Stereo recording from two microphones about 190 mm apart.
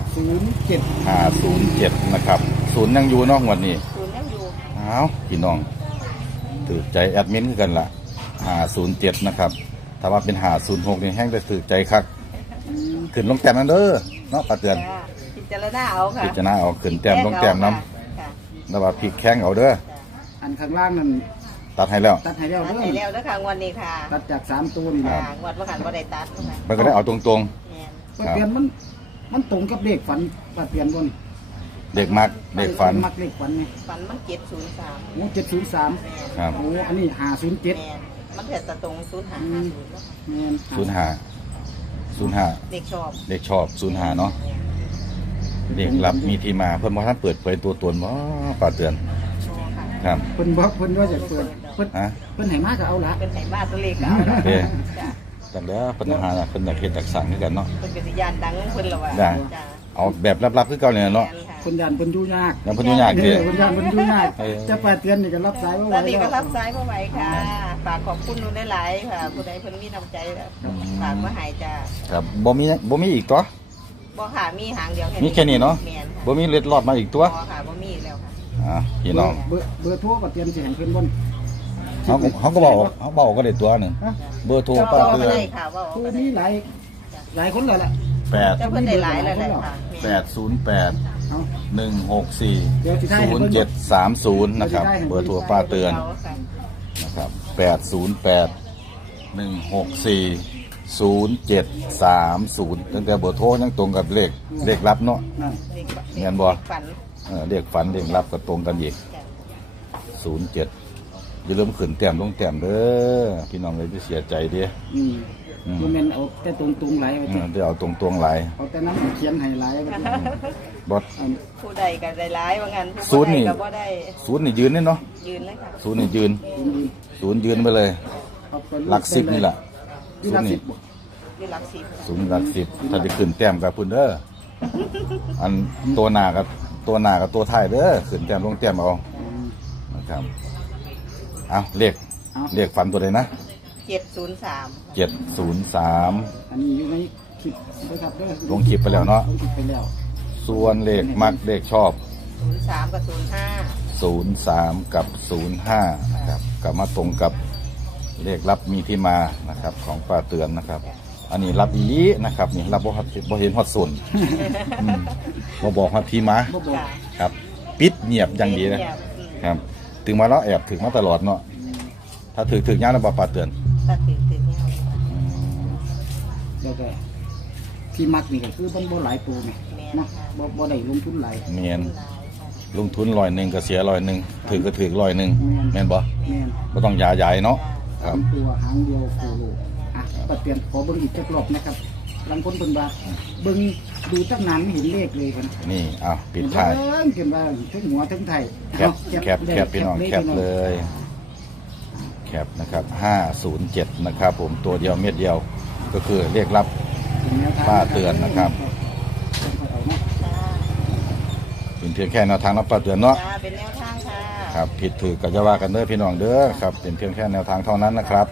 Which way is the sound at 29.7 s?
55° left (ahead or behind).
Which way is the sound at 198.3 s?
55° left (ahead or behind).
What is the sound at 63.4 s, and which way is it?
Speech, 55° left (ahead or behind).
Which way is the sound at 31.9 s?
10° left (ahead or behind).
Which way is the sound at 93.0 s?
55° left (ahead or behind).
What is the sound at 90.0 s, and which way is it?
Speech, 30° left (ahead or behind).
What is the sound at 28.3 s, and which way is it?
Speech, 55° left (ahead or behind).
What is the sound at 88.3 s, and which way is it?
Speech, 35° left (ahead or behind).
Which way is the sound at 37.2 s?
55° left (ahead or behind).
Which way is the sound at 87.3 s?
55° left (ahead or behind).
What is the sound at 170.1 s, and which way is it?
Speech, centre (ahead or behind).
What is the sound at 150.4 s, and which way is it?
Speech, 10° left (ahead or behind).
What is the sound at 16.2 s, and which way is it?
Speech, 10° left (ahead or behind).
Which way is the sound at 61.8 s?
55° left (ahead or behind).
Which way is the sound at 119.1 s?
55° left (ahead or behind).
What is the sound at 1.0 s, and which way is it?
Speech, 10° left (ahead or behind).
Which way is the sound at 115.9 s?
55° left (ahead or behind).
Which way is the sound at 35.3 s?
50° left (ahead or behind).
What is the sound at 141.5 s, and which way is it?
Speech, 10° left (ahead or behind).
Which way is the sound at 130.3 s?
55° left (ahead or behind).